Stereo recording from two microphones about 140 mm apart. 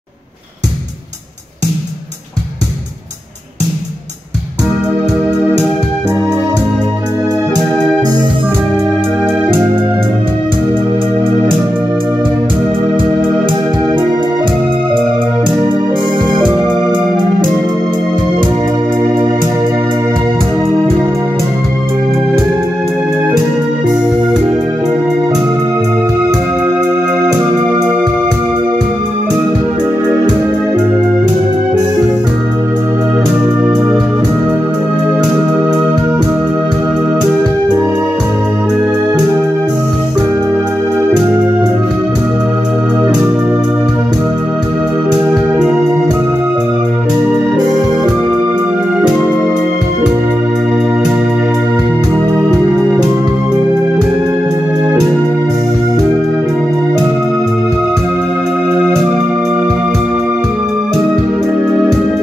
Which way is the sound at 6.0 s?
20° right (ahead or behind).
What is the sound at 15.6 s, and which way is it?
Organ, 35° right (ahead or behind).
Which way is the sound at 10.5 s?
40° right (ahead or behind).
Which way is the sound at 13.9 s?
35° right (ahead or behind).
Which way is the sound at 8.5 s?
15° right (ahead or behind).